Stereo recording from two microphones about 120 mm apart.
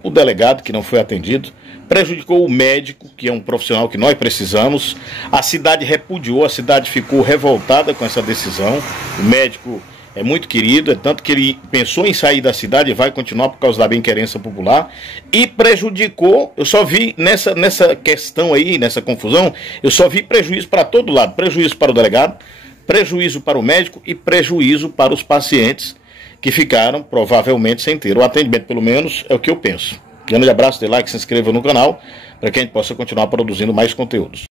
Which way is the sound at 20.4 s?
50° left (ahead or behind).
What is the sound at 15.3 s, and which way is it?
Speech, 35° left (ahead or behind).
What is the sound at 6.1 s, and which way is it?
Speech, 55° left (ahead or behind).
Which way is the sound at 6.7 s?
40° left (ahead or behind).